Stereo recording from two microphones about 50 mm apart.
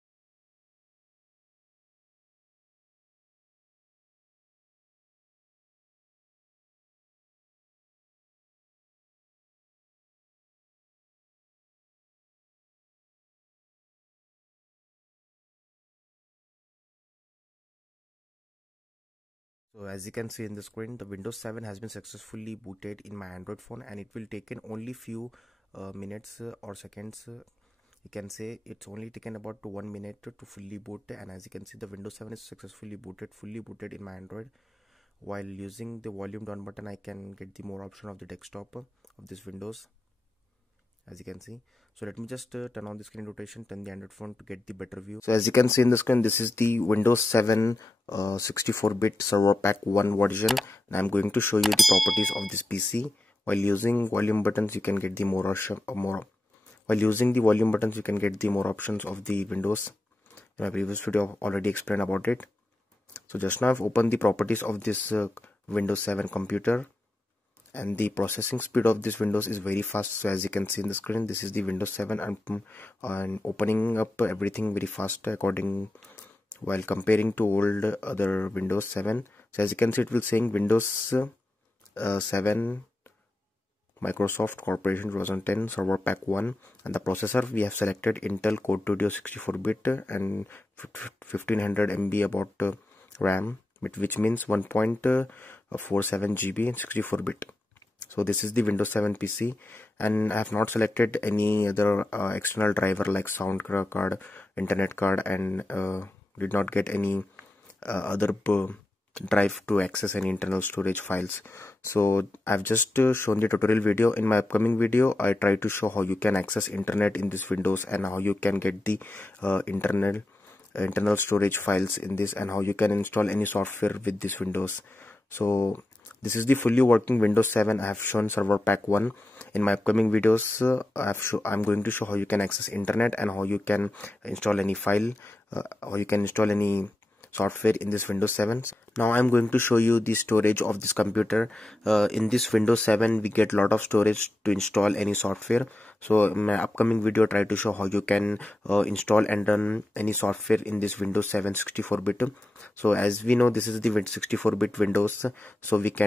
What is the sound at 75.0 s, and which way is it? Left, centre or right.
Speech, left.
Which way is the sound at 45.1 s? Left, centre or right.
Left.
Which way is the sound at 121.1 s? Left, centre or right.
Left.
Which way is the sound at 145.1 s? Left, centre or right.
Left.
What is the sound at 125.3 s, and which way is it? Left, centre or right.
Speech, left.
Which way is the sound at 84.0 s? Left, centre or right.
Left.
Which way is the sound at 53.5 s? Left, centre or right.
Left.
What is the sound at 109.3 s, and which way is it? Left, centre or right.
Speech, left.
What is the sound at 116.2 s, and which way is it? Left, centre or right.
Speech, left.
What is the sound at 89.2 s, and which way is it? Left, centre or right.
Speech, left.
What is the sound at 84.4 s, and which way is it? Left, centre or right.
Speech, left.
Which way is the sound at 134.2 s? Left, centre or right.
Centre.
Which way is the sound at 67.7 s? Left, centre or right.
Left.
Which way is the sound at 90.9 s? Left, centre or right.
Left.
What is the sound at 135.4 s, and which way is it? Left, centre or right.
Speech, left.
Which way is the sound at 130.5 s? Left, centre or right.
Left.